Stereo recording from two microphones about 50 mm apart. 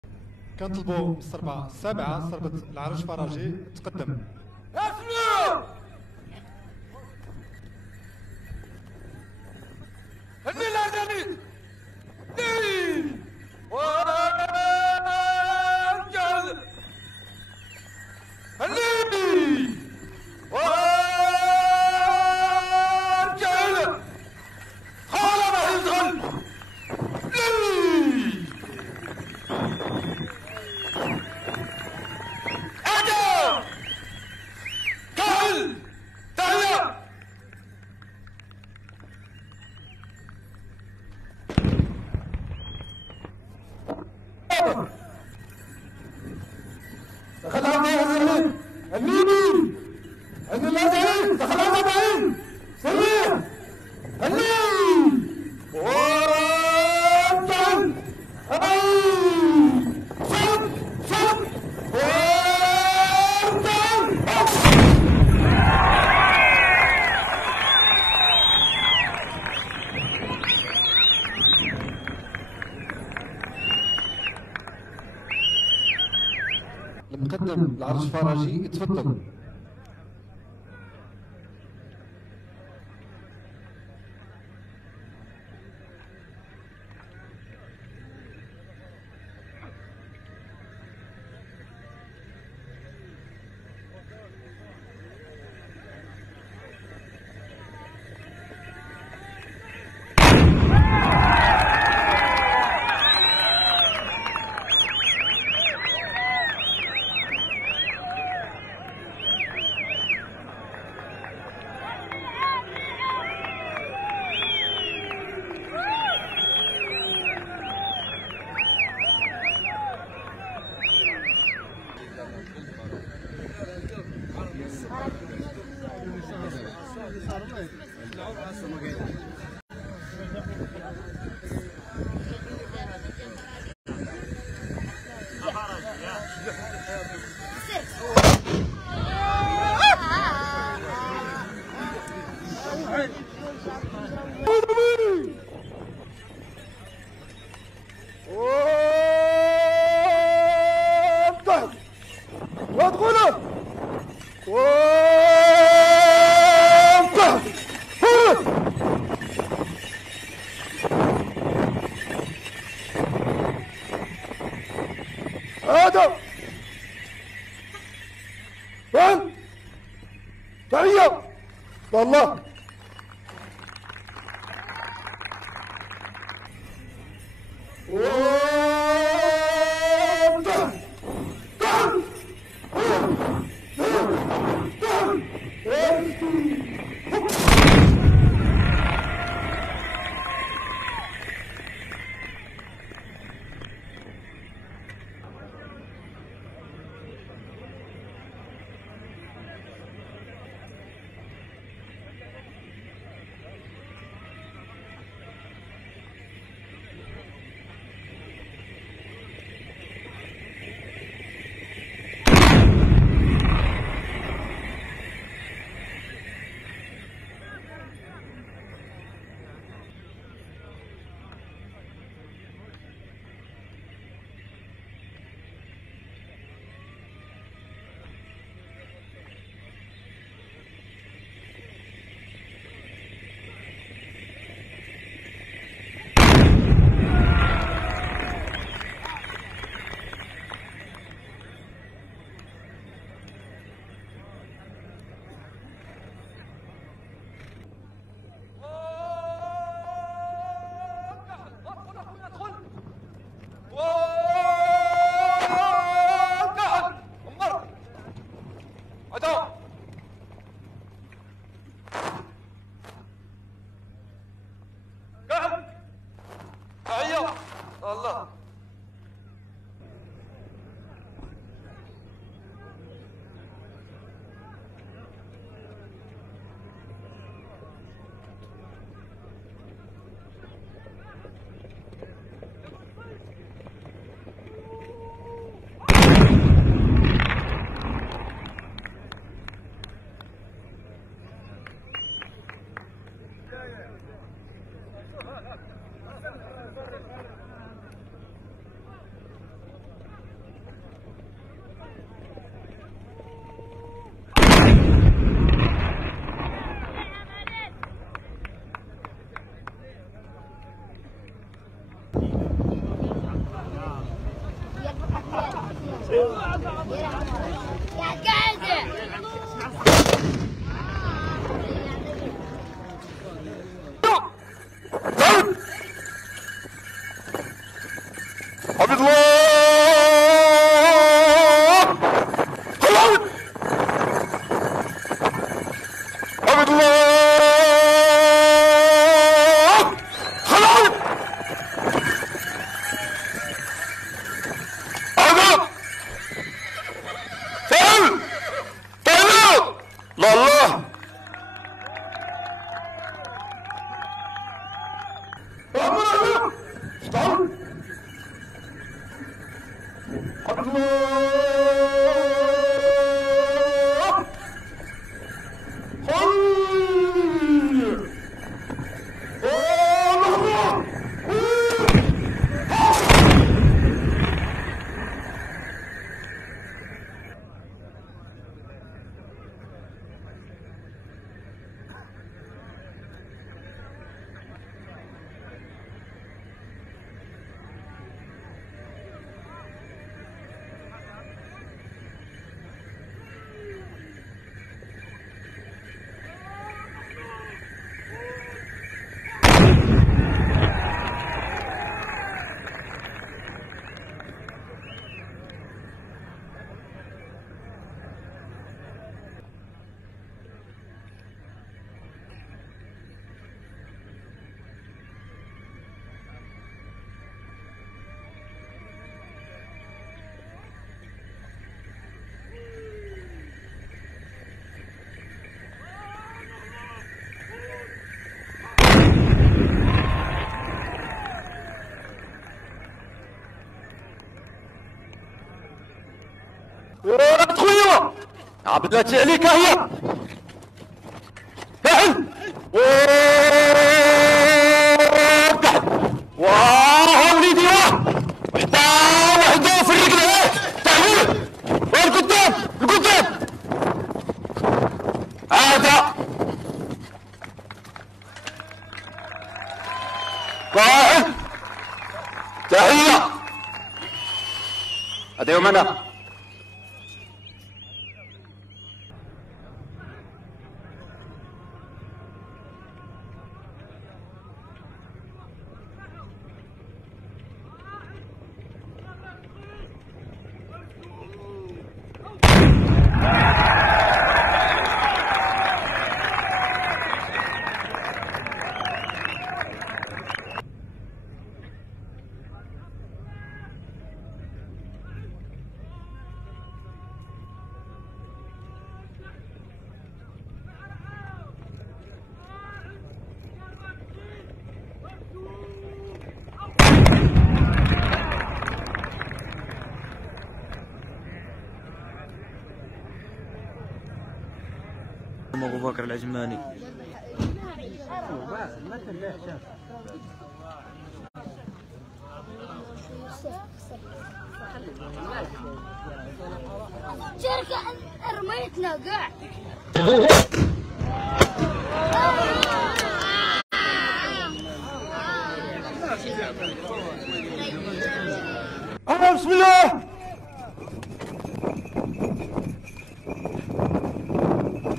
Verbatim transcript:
كنطلبوا الصربه السابعه صربه العرش فرجي تقدم. يا سلام الليله داني دي ورجال اللي ورجال خاله ما يزغل المقدم العرش فرجي يتفضل. والله الله خويا عبدتي عليك هي تعال وقعد واه وليدي وحده وحده في الرجل تعال والقدام القدام هذا واحد تحيه هذا يومنا أبو بكر العجماني شركة رميتنا قاع بسم الله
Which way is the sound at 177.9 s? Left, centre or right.
Centre.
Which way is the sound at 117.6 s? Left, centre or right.
Right.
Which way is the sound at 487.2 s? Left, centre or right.
Left.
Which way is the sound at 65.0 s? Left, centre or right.
Left.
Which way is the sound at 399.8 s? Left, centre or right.
Left.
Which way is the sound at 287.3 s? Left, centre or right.
Right.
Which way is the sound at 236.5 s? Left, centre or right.
Left.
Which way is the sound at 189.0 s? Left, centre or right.
Left.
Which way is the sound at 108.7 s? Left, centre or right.
Left.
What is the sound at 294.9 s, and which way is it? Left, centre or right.
Vehicle, left.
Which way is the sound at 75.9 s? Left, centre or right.
Left.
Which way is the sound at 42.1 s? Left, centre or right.
Right.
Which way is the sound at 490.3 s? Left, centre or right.
Left.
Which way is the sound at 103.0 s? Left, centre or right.
Left.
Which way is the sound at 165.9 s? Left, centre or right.
Centre.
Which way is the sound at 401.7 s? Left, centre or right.
Left.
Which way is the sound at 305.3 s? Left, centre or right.
Right.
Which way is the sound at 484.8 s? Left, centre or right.
Left.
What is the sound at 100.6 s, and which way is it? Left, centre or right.
Crowd, left.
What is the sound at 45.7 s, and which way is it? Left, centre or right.
Train, centre.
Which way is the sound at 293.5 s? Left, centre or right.
Left.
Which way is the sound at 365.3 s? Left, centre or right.
Centre.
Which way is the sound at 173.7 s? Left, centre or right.
Left.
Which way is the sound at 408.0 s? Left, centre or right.
Right.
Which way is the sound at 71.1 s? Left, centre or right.
Left.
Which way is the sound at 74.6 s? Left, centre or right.
Left.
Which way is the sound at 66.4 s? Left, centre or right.
Left.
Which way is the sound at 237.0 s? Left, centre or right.
Left.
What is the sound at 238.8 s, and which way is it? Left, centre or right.
Run, left.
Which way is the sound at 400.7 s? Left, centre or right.
Left.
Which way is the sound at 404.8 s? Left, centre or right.
Right.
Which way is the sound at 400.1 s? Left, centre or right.
Left.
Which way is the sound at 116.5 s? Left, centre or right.
Left.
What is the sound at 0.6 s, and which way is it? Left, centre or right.
A man's voice, centre.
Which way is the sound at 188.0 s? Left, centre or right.
Left.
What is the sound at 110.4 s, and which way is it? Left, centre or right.
Vehicle, right.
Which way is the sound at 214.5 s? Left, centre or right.
Centre.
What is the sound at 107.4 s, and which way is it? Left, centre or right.
Car alarm, left.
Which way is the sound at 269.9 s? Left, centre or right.
Left.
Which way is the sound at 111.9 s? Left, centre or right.
Left.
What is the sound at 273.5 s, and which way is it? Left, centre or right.
Vehicle, left.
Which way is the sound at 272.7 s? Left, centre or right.
Right.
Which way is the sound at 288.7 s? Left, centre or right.
Left.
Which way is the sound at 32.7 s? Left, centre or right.
Centre.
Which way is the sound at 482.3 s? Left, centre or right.
Centre.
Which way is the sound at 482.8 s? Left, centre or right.
Left.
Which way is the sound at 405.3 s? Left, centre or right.
Left.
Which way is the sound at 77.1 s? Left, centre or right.
Centre.